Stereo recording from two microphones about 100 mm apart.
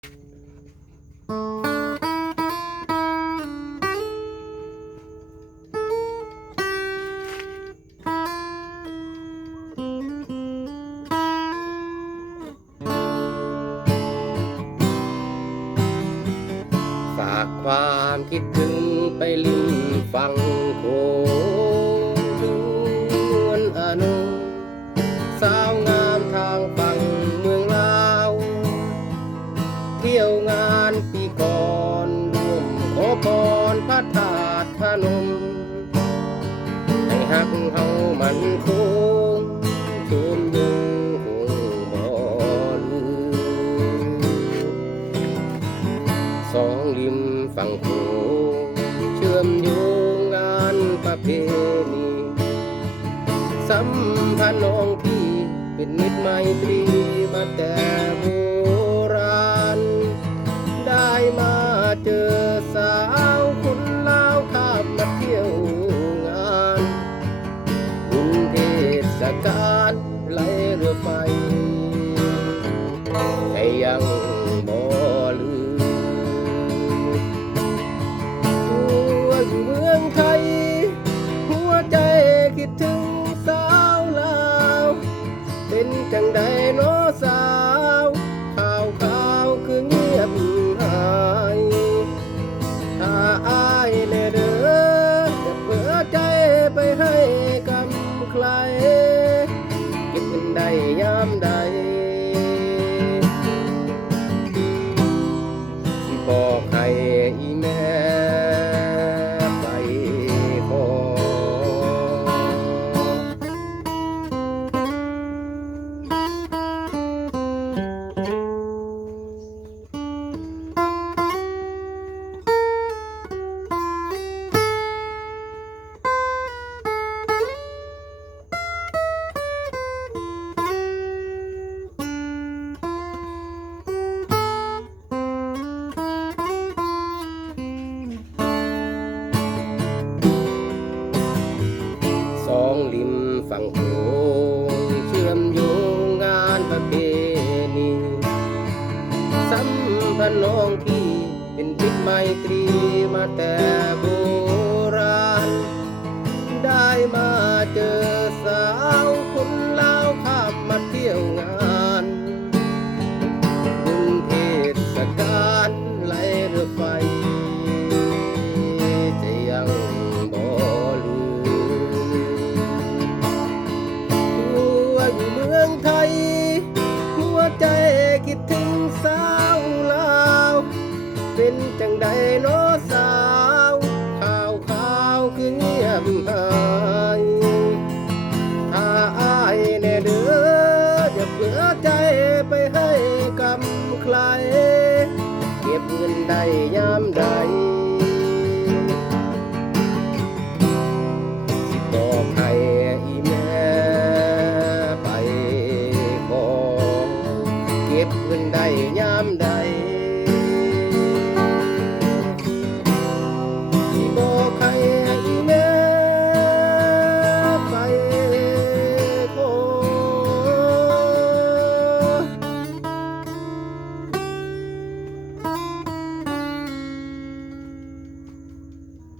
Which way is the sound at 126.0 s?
5° right (ahead or behind).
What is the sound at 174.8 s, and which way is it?
Music, 35° right (ahead or behind).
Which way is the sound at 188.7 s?
40° right (ahead or behind).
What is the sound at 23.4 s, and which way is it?
Music, 30° right (ahead or behind).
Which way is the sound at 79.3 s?
40° right (ahead or behind).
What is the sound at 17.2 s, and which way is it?
Music, 35° right (ahead or behind).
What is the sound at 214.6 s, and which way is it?
Music, 35° right (ahead or behind).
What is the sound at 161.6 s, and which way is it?
Music, 35° right (ahead or behind).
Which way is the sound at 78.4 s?
Centre (ahead or behind).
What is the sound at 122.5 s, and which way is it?
Music, 40° left (ahead or behind).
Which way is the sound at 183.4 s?
35° right (ahead or behind).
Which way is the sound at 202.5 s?
30° right (ahead or behind).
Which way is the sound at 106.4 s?
40° right (ahead or behind).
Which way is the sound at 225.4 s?
Centre (ahead or behind).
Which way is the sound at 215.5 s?
40° right (ahead or behind).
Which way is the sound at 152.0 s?
35° right (ahead or behind).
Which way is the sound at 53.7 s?
35° right (ahead or behind).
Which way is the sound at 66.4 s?
35° right (ahead or behind).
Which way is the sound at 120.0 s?
10° right (ahead or behind).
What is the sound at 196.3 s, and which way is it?
Music, 40° right (ahead or behind).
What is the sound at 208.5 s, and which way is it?
Music, 35° right (ahead or behind).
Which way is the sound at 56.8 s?
Centre (ahead or behind).